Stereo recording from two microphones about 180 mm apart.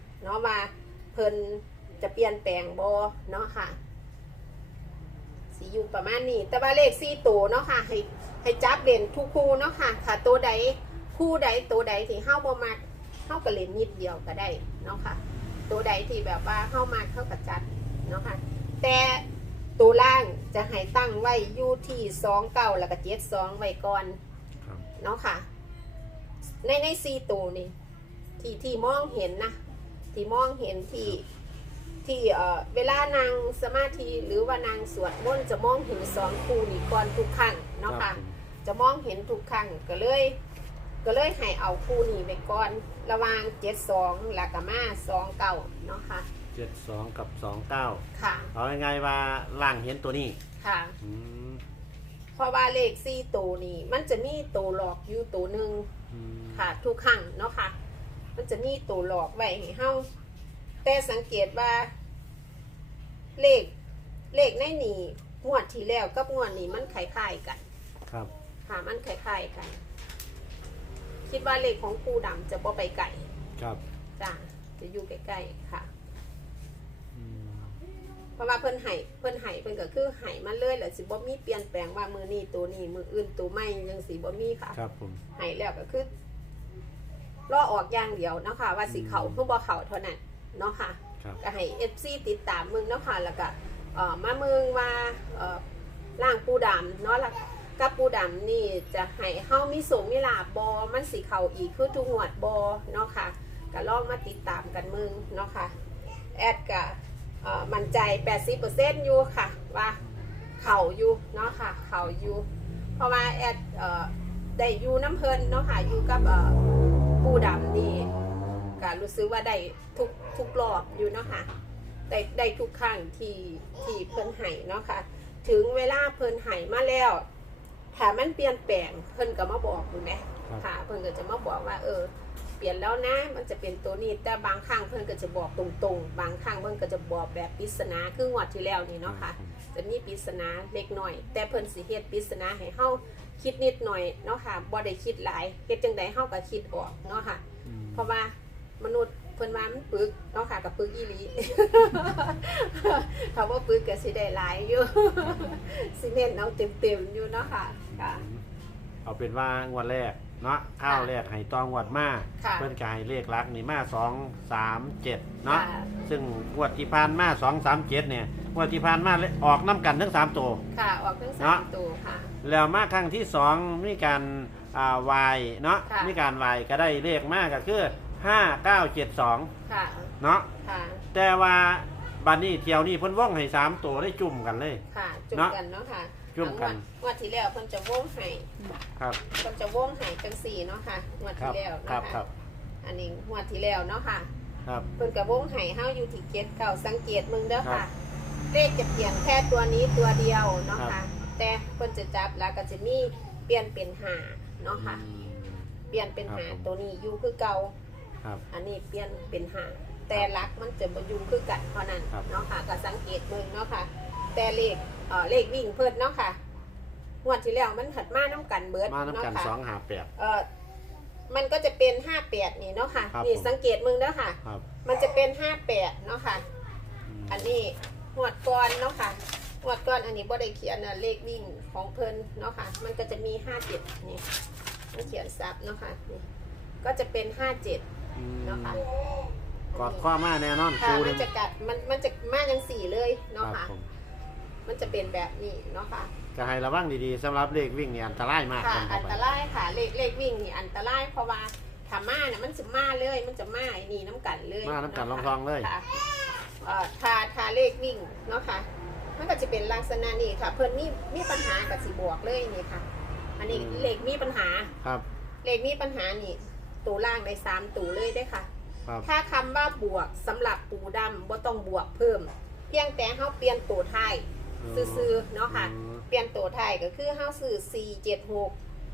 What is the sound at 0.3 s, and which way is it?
A woman's voice, 15° right (ahead or behind).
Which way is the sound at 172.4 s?
5° left (ahead or behind).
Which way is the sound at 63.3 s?
15° right (ahead or behind).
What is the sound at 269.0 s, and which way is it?
A woman's voice, 15° right (ahead or behind).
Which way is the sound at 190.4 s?
15° right (ahead or behind).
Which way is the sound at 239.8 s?
10° left (ahead or behind).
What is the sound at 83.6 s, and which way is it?
A woman's voice, 15° right (ahead or behind).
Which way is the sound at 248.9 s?
15° right (ahead or behind).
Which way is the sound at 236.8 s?
15° right (ahead or behind).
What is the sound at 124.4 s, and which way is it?
A woman's voice, 15° right (ahead or behind).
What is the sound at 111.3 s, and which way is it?
A woman's voice, 15° right (ahead or behind).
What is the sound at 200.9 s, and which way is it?
A woman's voice, 15° right (ahead or behind).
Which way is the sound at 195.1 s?
15° right (ahead or behind).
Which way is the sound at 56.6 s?
15° right (ahead or behind).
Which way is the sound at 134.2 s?
15° right (ahead or behind).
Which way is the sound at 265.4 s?
15° right (ahead or behind).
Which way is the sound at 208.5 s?
15° right (ahead or behind).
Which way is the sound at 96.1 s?
15° right (ahead or behind).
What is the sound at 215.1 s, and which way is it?
A woman's voice, 15° right (ahead or behind).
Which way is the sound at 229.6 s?
15° right (ahead or behind).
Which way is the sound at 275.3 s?
15° right (ahead or behind).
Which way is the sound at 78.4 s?
15° right (ahead or behind).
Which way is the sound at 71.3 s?
15° right (ahead or behind).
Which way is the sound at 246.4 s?
5° left (ahead or behind).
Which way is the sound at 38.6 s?
15° right (ahead or behind).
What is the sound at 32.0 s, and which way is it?
A woman's voice, 15° right (ahead or behind).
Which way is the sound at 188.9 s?
5° left (ahead or behind).